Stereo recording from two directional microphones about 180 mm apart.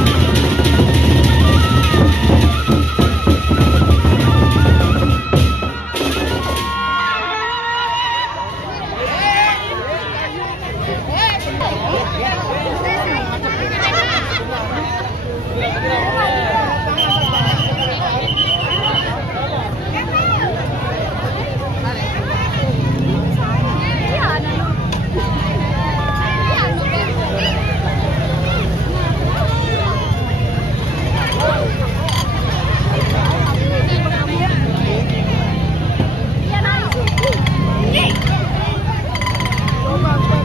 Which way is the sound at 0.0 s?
5° left (ahead or behind).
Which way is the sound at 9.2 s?
45° left (ahead or behind).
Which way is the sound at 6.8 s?
5° left (ahead or behind).